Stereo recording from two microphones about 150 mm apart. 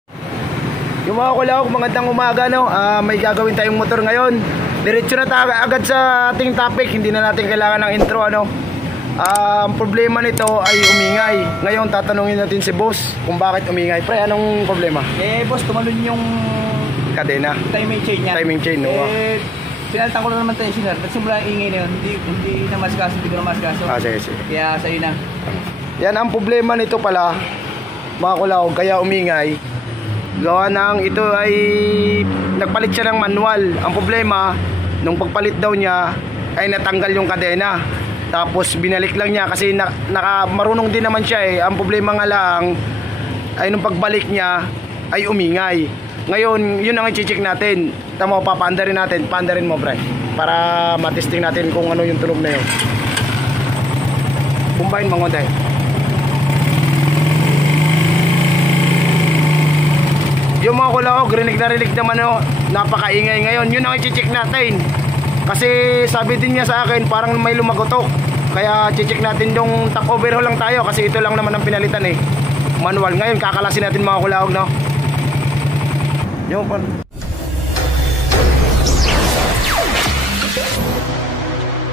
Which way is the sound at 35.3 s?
15° right (ahead or behind).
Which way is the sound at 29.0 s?
15° right (ahead or behind).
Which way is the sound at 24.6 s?
60° right (ahead or behind).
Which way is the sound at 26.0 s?
10° right (ahead or behind).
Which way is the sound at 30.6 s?
15° right (ahead or behind).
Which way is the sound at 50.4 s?
15° right (ahead or behind).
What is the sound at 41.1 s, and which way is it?
Speech, 15° right (ahead or behind).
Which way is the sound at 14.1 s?
25° right (ahead or behind).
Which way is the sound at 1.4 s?
10° right (ahead or behind).